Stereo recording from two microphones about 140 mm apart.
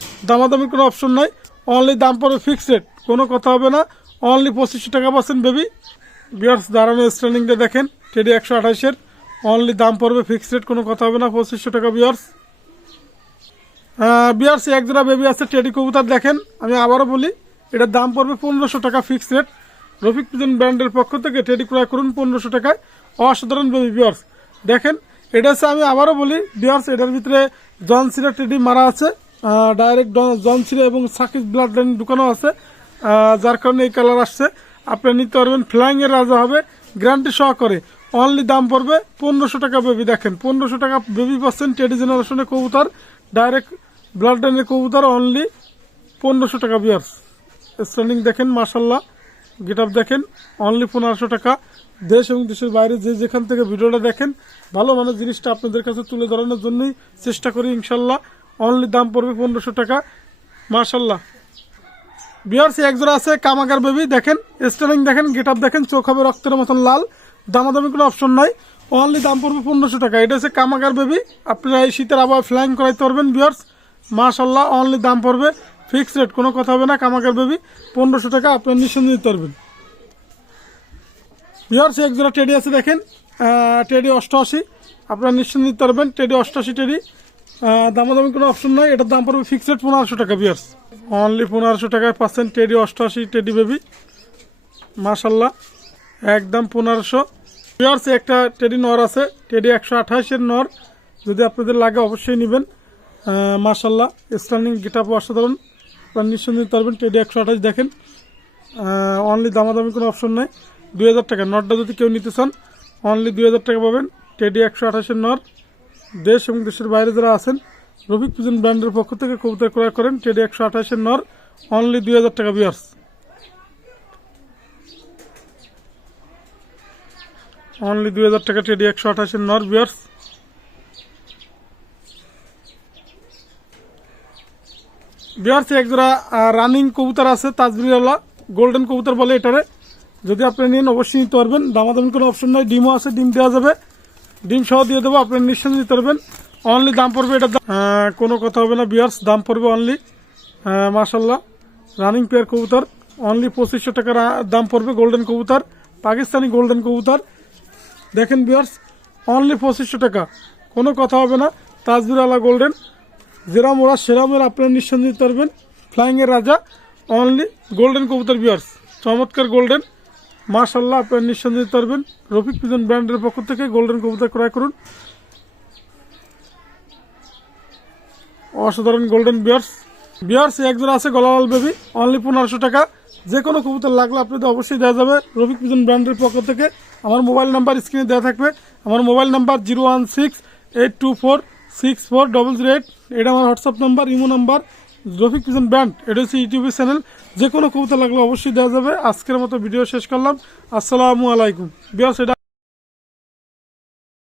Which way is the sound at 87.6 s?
80° left.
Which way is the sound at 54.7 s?
30° left (ahead or behind).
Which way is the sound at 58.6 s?
15° right (ahead or behind).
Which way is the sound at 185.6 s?
70° left (ahead or behind).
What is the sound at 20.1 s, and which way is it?
Speech, 5° left (ahead or behind).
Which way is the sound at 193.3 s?
35° left (ahead or behind).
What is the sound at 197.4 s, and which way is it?
A man's voice, 45° left (ahead or behind).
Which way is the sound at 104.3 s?
20° left (ahead or behind).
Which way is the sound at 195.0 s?
40° left (ahead or behind).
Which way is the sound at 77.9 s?
20° left (ahead or behind).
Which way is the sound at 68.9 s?
60° left (ahead or behind).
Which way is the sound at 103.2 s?
40° left (ahead or behind).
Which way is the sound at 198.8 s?
10° left (ahead or behind).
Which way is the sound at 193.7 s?
60° left (ahead or behind).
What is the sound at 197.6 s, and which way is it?
Speech, 65° left (ahead or behind).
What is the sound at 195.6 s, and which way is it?
Speech, 10° left (ahead or behind).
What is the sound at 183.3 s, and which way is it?
Speech, 25° right (ahead or behind).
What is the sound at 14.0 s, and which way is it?
Speech, centre (ahead or behind).